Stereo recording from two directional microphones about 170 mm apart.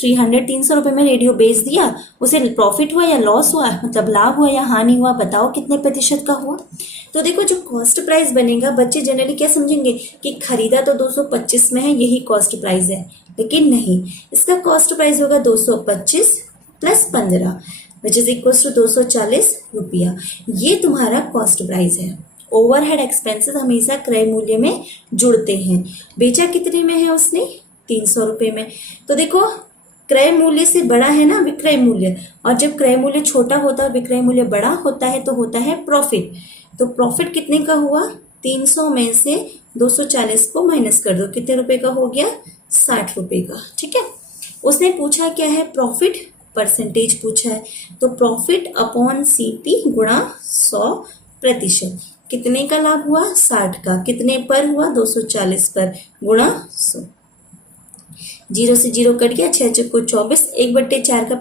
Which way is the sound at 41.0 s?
50° left (ahead or behind).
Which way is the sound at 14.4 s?
45° left (ahead or behind).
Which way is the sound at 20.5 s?
50° left (ahead or behind).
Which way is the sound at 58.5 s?
45° left (ahead or behind).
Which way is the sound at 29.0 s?
50° left (ahead or behind).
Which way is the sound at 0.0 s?
35° left (ahead or behind).